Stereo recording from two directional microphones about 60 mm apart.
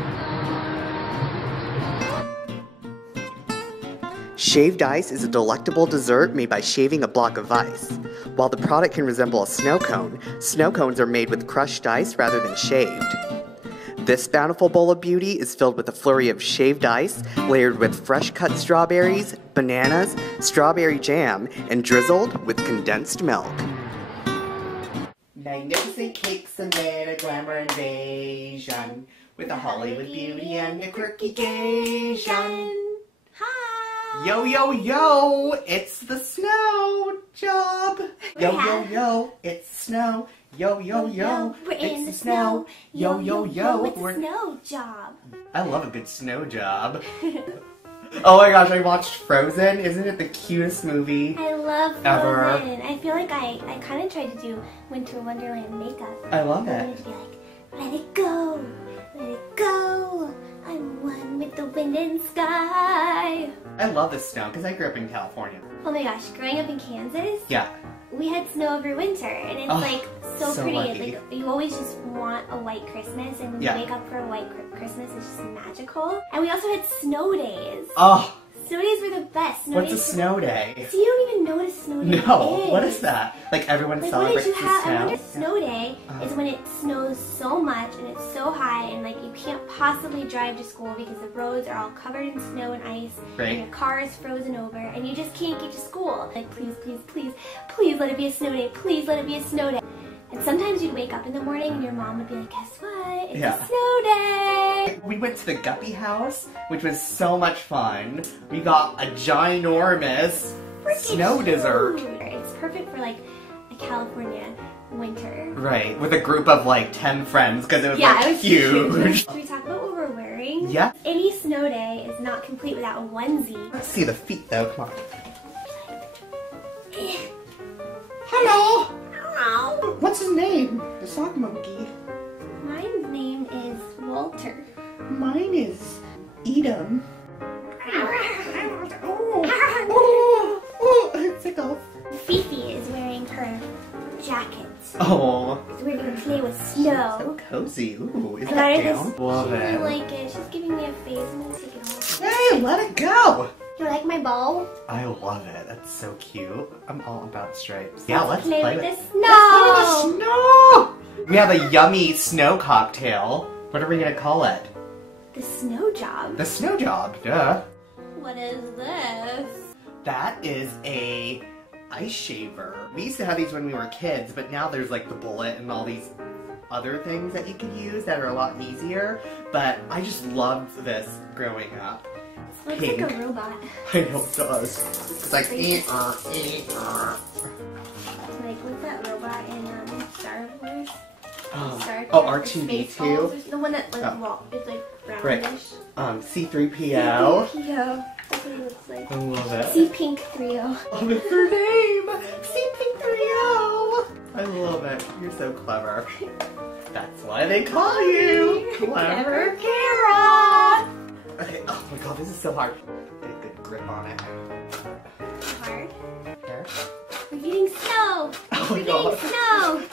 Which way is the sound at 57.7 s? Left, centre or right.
Right.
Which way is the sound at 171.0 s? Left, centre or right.
Left.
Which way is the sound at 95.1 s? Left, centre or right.
Right.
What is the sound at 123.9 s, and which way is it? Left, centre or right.
Speech, left.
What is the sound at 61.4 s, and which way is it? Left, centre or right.
Speech, centre.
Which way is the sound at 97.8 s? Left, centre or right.
Right.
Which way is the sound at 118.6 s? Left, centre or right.
Left.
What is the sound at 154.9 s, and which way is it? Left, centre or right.
Speech, left.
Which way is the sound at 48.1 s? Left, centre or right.
Centre.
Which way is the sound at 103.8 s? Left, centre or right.
Right.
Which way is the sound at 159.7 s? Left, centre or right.
Left.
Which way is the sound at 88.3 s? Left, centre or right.
Right.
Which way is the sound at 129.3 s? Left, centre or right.
Right.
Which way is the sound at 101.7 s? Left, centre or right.
Centre.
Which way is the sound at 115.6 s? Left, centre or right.
Left.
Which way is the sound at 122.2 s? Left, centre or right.
Right.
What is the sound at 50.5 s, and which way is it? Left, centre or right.
Speech, centre.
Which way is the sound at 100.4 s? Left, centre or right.
Right.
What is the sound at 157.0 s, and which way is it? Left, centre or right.
Speech, left.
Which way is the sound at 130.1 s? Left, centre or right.
Centre.